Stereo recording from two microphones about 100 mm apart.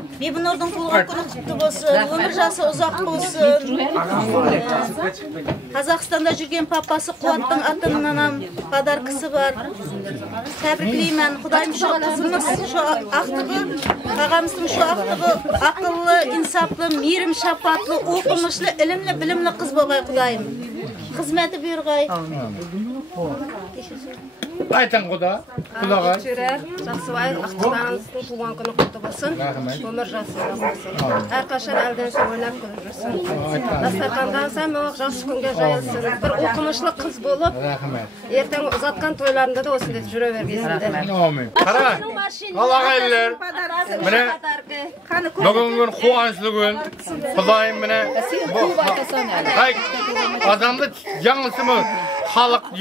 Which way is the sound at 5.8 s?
5° right (ahead or behind).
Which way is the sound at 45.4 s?
Centre (ahead or behind).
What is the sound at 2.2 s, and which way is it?
Speech, 5° right (ahead or behind).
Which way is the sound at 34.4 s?
5° right (ahead or behind).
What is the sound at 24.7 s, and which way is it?
Speech, 25° left (ahead or behind).